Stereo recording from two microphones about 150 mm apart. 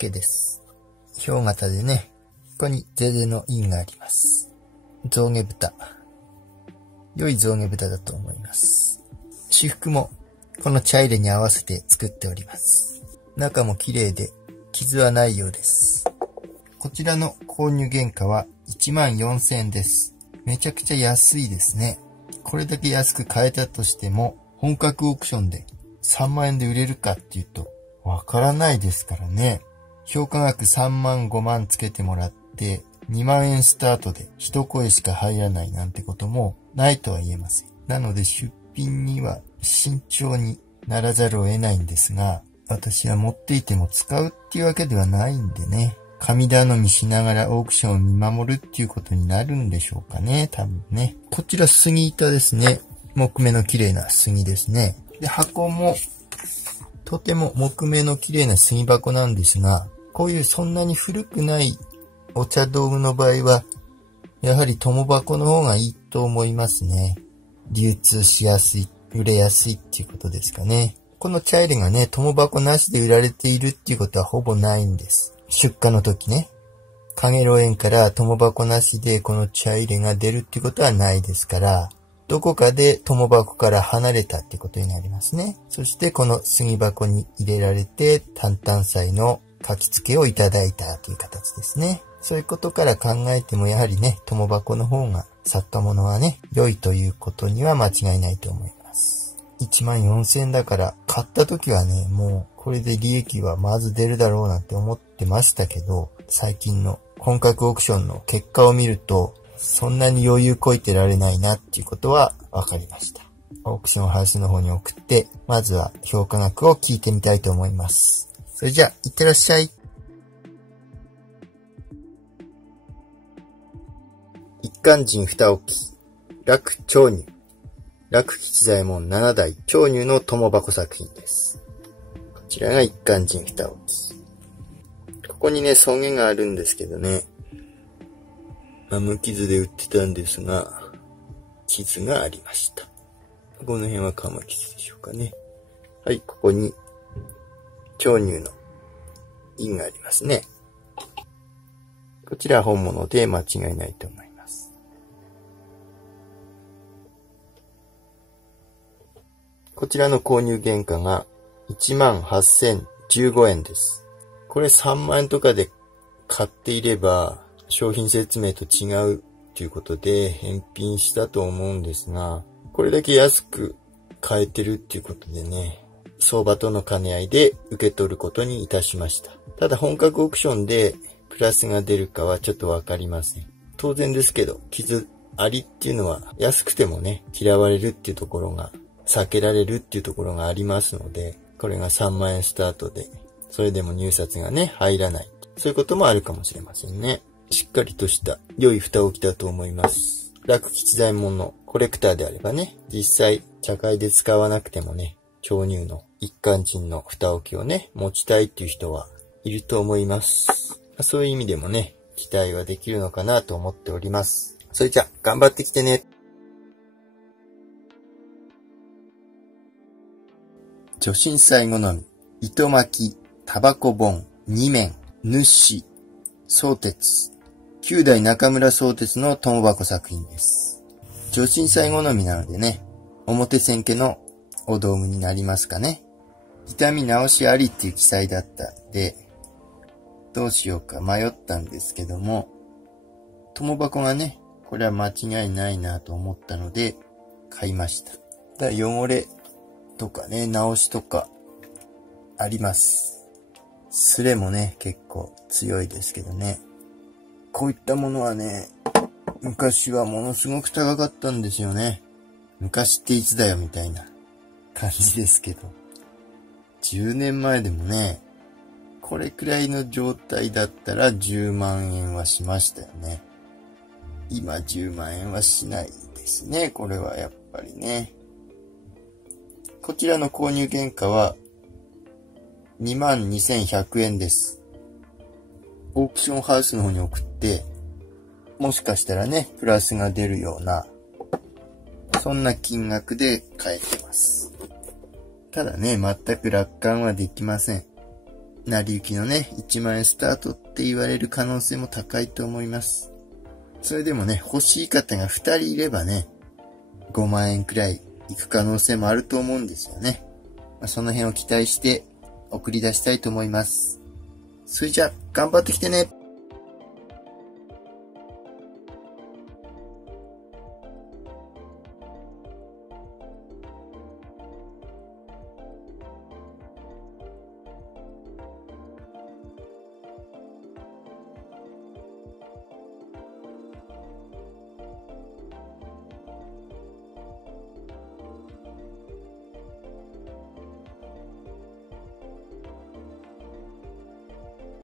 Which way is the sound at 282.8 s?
20° left (ahead or behind).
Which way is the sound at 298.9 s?
20° left (ahead or behind).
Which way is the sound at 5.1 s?
35° left (ahead or behind).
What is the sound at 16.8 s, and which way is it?
Speech, 25° left (ahead or behind).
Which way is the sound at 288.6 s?
10° left (ahead or behind).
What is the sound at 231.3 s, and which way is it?
Speech, 30° left (ahead or behind).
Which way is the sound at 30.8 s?
30° left (ahead or behind).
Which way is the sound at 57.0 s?
25° left (ahead or behind).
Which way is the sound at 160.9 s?
25° left (ahead or behind).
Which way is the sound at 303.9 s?
25° left (ahead or behind).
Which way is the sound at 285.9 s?
30° left (ahead or behind).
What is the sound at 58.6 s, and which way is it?
Speech, 35° left (ahead or behind).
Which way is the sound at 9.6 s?
35° left (ahead or behind).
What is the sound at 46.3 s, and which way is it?
Speech, 35° left (ahead or behind).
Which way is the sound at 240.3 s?
25° left (ahead or behind).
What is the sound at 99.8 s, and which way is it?
Speech, 25° left (ahead or behind).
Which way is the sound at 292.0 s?
20° left (ahead or behind).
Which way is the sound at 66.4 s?
45° left (ahead or behind).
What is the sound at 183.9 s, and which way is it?
Speech, 40° left (ahead or behind).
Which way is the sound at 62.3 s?
20° left (ahead or behind).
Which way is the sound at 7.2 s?
35° left (ahead or behind).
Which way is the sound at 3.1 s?
30° left (ahead or behind).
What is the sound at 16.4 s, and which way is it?
Music, 15° left (ahead or behind).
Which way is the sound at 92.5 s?
20° left (ahead or behind).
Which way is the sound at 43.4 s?
25° left (ahead or behind).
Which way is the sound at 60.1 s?
25° left (ahead or behind).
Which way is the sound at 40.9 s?
30° left (ahead or behind).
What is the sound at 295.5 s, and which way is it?
Speech, 10° left (ahead or behind).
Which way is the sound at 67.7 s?
20° left (ahead or behind).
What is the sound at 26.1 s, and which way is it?
Speech, 25° left (ahead or behind).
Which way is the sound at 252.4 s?
20° left (ahead or behind).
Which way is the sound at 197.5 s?
50° left (ahead or behind).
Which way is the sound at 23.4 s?
25° left (ahead or behind).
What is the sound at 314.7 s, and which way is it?
Speech, 20° left (ahead or behind).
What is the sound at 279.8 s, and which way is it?
Speech, 20° left (ahead or behind).